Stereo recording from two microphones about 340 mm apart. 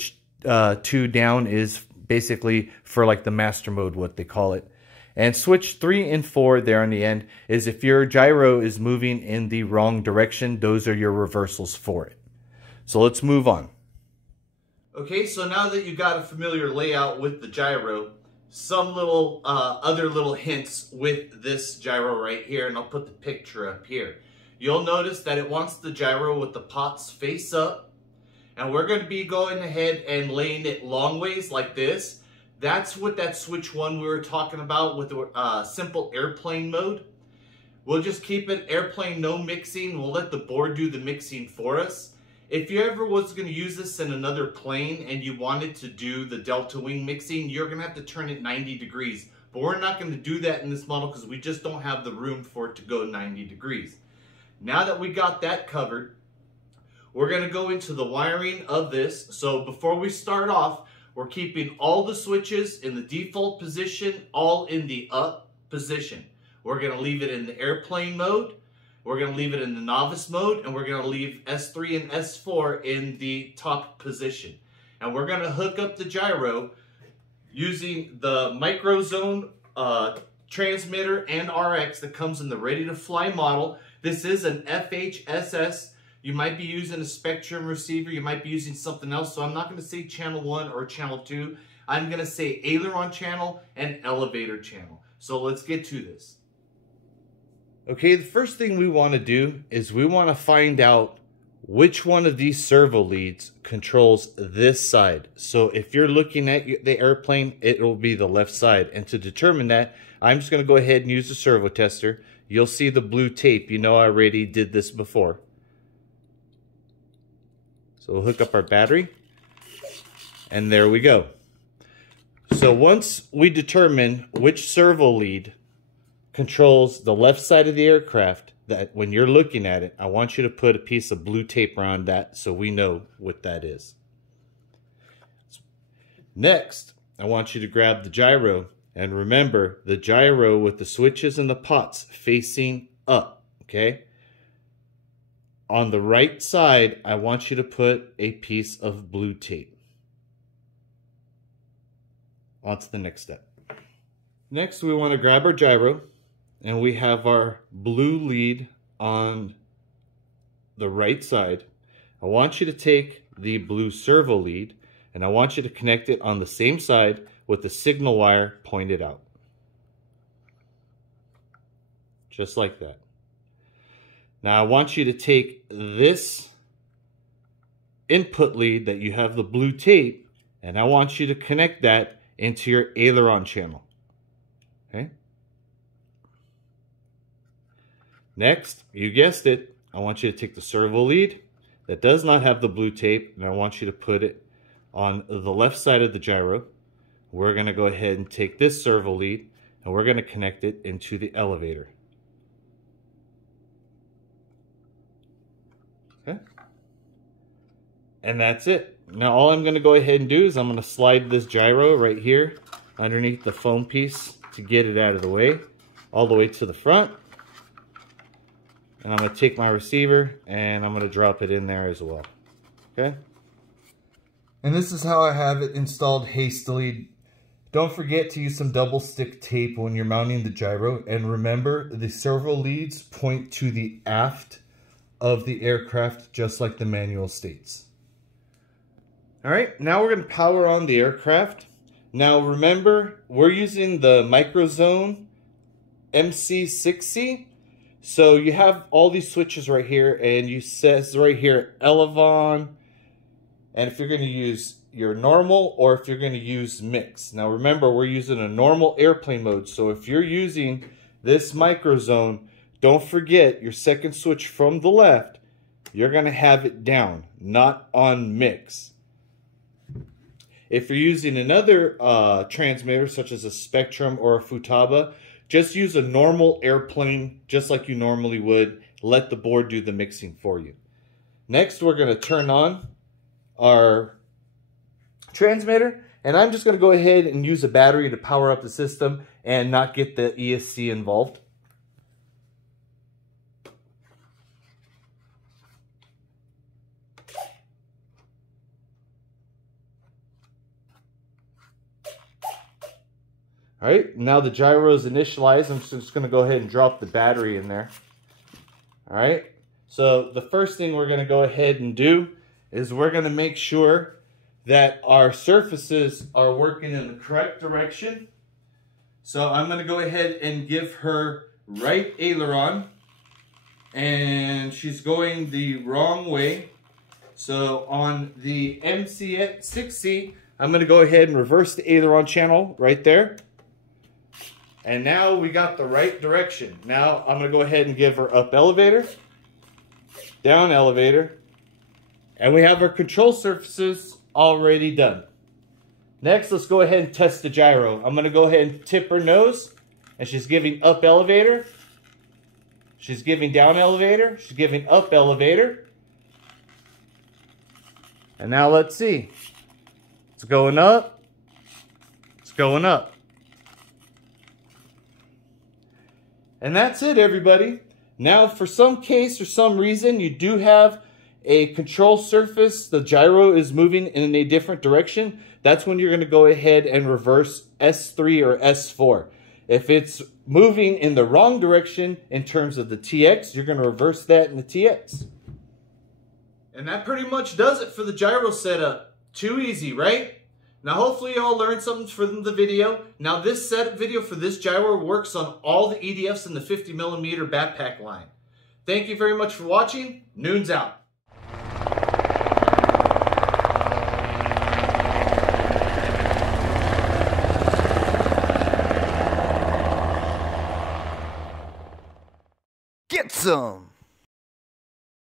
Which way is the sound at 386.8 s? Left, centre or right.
Centre.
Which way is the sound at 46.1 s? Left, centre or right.
Centre.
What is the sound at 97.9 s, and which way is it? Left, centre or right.
Speech, left.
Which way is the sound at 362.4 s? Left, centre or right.
Centre.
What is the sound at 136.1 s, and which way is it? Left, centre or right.
Speech, centre.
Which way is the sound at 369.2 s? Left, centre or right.
Centre.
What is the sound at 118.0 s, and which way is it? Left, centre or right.
Speech, left.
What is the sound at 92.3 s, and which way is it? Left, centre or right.
Speech, centre.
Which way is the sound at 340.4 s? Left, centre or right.
Centre.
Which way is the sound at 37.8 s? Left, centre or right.
Centre.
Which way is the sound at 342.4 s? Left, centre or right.
Left.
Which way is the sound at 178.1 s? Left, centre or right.
Centre.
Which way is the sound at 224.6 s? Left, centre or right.
Centre.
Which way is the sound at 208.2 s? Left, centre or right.
Centre.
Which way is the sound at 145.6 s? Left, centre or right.
Centre.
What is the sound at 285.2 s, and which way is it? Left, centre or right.
Speech, centre.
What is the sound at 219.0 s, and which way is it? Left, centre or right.
Speech, centre.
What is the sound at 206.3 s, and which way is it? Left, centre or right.
Speech, centre.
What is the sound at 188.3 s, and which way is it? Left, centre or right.
Speech, right.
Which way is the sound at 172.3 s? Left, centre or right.
Centre.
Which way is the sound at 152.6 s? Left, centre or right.
Centre.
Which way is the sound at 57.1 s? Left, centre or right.
Centre.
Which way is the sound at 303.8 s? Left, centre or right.
Centre.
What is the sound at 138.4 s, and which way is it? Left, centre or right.
Speech, centre.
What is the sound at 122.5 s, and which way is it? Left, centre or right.
Speech, left.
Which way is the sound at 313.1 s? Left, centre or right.
Centre.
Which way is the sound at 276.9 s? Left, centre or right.
Centre.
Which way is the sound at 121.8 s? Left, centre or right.
Left.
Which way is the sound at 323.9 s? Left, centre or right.
Centre.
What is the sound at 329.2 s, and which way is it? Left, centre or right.
Speech, left.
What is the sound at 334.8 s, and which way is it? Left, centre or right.
Speech, left.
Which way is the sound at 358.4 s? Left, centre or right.
Centre.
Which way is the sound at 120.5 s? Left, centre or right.
Left.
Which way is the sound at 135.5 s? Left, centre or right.
Centre.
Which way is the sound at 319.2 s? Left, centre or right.
Centre.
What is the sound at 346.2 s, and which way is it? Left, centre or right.
Speech, centre.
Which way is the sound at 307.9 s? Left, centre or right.
Centre.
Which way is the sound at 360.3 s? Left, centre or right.
Centre.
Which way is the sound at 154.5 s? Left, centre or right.
Centre.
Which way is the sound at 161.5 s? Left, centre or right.
Centre.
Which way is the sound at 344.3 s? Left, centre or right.
Right.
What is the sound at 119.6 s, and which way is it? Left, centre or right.
Rub, centre.